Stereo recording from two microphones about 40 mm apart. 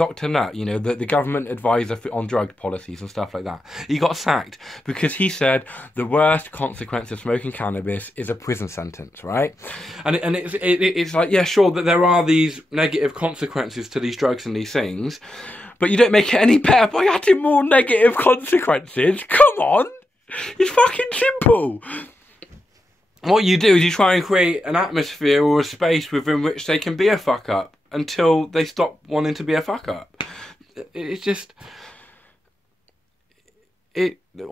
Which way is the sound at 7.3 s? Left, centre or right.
Left.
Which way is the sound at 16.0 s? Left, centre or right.
Centre.